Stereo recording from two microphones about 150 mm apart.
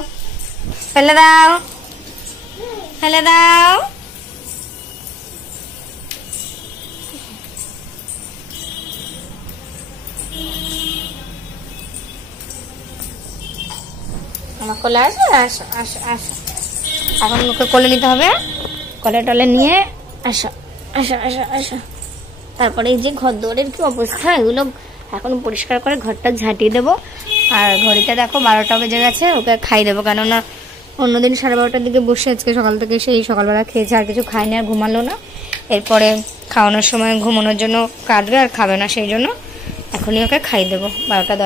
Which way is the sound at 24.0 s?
15° right (ahead or behind).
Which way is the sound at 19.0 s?
10° right (ahead or behind).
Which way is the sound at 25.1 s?
15° right (ahead or behind).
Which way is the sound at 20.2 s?
25° right (ahead or behind).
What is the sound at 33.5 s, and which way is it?
Speech, 20° right (ahead or behind).